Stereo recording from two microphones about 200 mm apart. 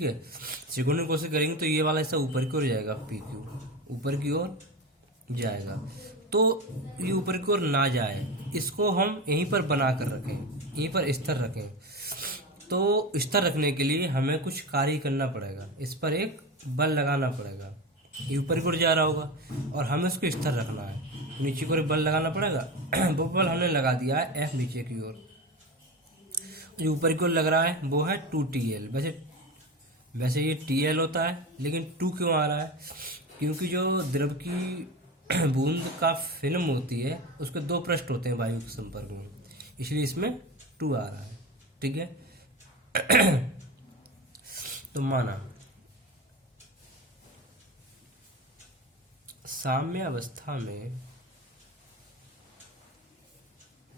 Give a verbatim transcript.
ठीक है। त्रिकोणीय कोशिश करेंगे तो ये वाला हिस्सा ऊपर की ओर जाएगा, पी क्यू ऊपर की ओर जाएगा। तो ये ऊपर की ओर ना जाए, इसको हम यहीं पर बना कर रखें, यहीं पर स्थिर रखें। तो स्थिर रखने के लिए हमें कुछ कार्य करना पड़ेगा, इस पर एक बल लगाना पड़ेगा। ये ऊपर की ओर जा रहा होगा और हमें इसको स्थिर रखना है, नीचे की ओर बल लगाना पड़ेगा। वो बल हमने लगा दिया है एफ नीचे की ओर। जो ऊपर की ओर लग रहा है वो है टू टी एल। वैसे वैसे ये टी एल होता है, लेकिन टू क्यों आ रहा है? क्योंकि जो द्रव की बूंद का फिल्म होती है उसके दो पृष्ठ होते हैं वायु के संपर्क में, इसलिए इसमें टू आ रहा है। ठीक है। तो माना साम्य अवस्था में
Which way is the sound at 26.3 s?
50° right (ahead or behind).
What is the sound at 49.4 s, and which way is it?
Speech, 45° right (ahead or behind).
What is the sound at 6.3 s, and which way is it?
Speech, 50° right (ahead or behind).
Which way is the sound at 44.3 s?
45° right (ahead or behind).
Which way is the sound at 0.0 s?
45° right (ahead or behind).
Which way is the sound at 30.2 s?
50° right (ahead or behind).